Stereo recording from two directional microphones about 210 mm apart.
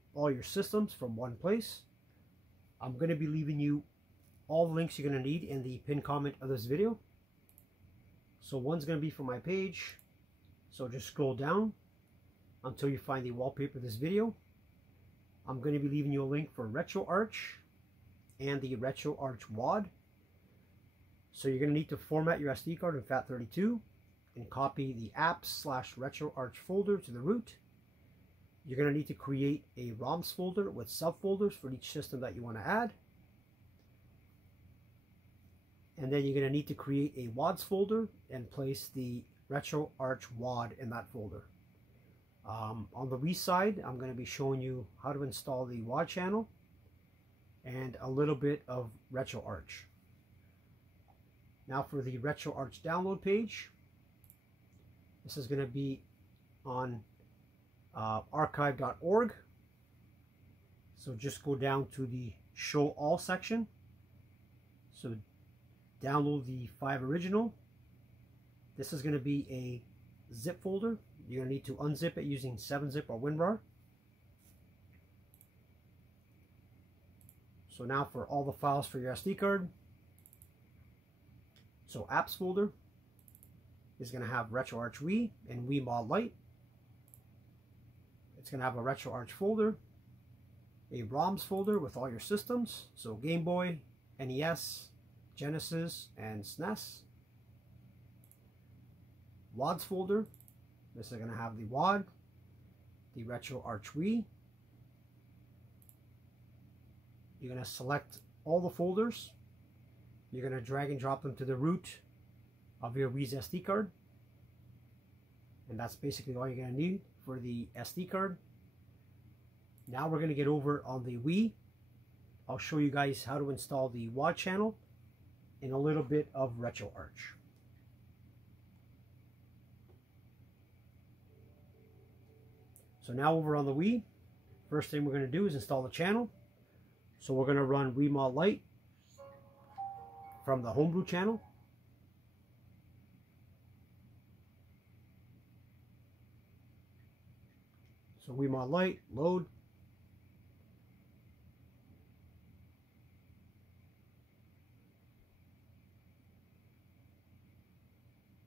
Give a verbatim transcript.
all your systems from one place. I'm going to be leaving you all the links you're going to need in the pinned comment of this video. So one's going to be for my page. So just scroll down until you find the wallpaper of this video. I'm going to be leaving you a link for RetroArch and the RetroArch W A D. So you're going to need to format your S D card in FAT thirty-two and copy the apps slash RetroArch folder to the root. You're going to need to create a ROMs folder with subfolders for each system that you want to add. And then you're going to need to create a W A Ds folder and place the RetroArch W A D in that folder. Um, on the re side, I'm going to be showing you how to install the W A D channel and a little bit of RetroArch. Now for the RetroArch download page, this is going to be on uh, archive dot org. So just go down to the show all section. So download the five original. This is going to be a zip folder. You're going to need to unzip it using seven zip or WinRAR. So now for all the files for your S D card. So apps folder is going to have RetroArch Wii and Wii Mod Lite. It's going to have a RetroArch folder, a ROMs folder with all your systems. So Game Boy, N E S, Genesis, and S N E S. W A Ds folder. This is going to have the W A D, the RetroArch Wii. You're going to select all the folders. You're going to drag and drop them to the root of your Wii's S D card. And that's basically all you're going to need for the S D card. Now we're going to get over on the Wii. I'll show you guys how to install the W A D channel and a little bit of RetroArch. So now over on the Wii, first thing we're going to do is install the channel. So we're going to run Wii Mod Lite from the Homebrew channel. So Wii Mod Lite, load.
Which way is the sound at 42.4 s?
15° left (ahead or behind).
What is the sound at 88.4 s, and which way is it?
Speech, 10° left (ahead or behind).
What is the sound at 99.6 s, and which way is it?
Speech, 15° left (ahead or behind).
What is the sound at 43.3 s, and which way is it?
Speech, 15° left (ahead or behind).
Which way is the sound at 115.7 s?
15° left (ahead or behind).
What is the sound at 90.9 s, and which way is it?
Speech, 15° left (ahead or behind).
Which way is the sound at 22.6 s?
10° left (ahead or behind).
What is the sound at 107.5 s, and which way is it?
Speech, 15° left (ahead or behind).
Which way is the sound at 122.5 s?
15° left (ahead or behind).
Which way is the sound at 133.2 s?
15° left (ahead or behind).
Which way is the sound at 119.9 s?
15° left (ahead or behind).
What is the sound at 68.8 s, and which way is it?
Speech, 15° left (ahead or behind).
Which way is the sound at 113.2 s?
15° left (ahead or behind).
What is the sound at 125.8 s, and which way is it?
Speech, 15° left (ahead or behind).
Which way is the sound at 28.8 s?
10° left (ahead or behind).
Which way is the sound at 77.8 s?
15° left (ahead or behind).